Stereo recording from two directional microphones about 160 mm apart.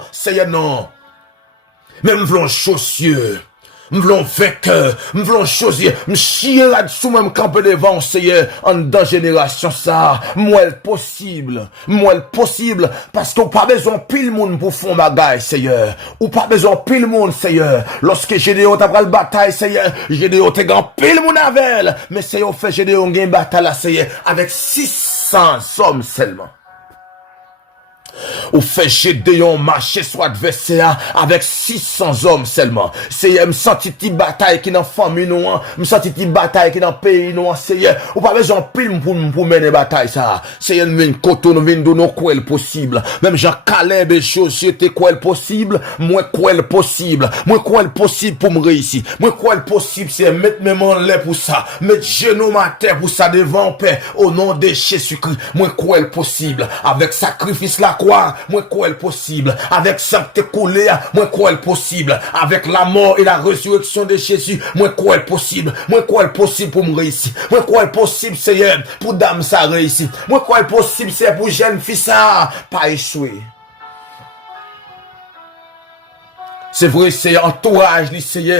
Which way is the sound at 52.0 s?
30° left (ahead or behind).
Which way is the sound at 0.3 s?
25° left (ahead or behind).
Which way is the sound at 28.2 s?
35° left (ahead or behind).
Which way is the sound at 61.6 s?
35° left (ahead or behind).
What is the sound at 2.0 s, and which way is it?
Speech, 25° left (ahead or behind).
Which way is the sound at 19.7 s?
25° left (ahead or behind).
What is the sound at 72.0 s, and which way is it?
Speech, 35° left (ahead or behind).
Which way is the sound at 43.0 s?
30° left (ahead or behind).